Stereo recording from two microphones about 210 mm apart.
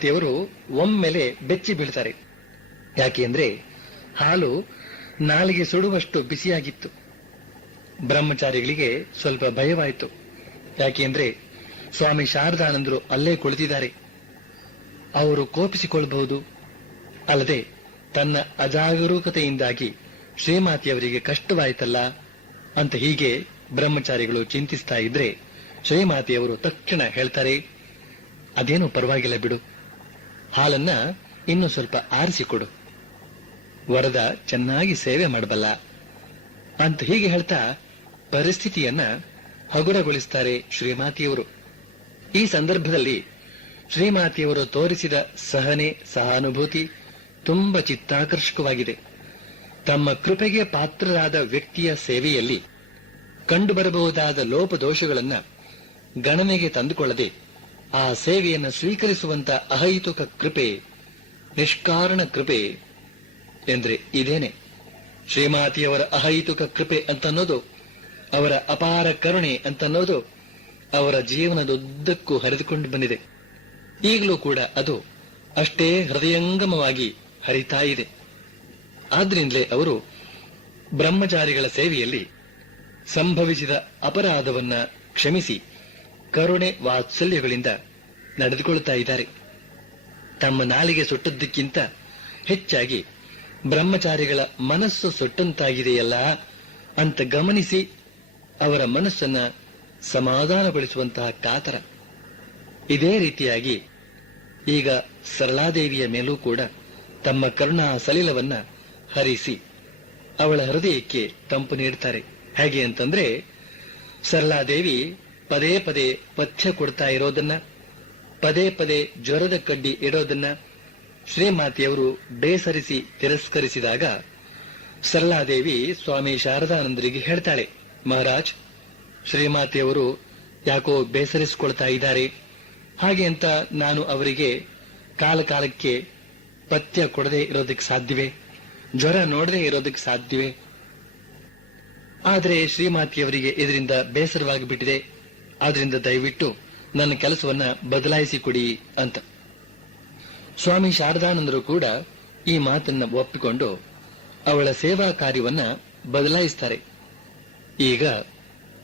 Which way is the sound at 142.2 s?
30° left (ahead or behind).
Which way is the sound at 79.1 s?
30° left (ahead or behind).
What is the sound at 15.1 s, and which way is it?
Speech, 40° left (ahead or behind).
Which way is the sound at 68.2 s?
35° left (ahead or behind).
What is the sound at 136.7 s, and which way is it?
A man's voice, 35° left (ahead or behind).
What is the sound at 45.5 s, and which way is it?
A man's voice, 35° left (ahead or behind).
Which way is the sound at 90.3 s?
35° left (ahead or behind).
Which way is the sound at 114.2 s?
35° left (ahead or behind).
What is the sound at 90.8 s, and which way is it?
A man's voice, 35° left (ahead or behind).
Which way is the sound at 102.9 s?
35° left (ahead or behind).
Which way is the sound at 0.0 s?
40° left (ahead or behind).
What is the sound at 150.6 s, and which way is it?
A man's voice, 30° left (ahead or behind).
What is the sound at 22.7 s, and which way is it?
Speech, 35° left (ahead or behind).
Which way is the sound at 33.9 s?
35° left (ahead or behind).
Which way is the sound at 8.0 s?
35° left (ahead or behind).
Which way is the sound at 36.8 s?
35° left (ahead or behind).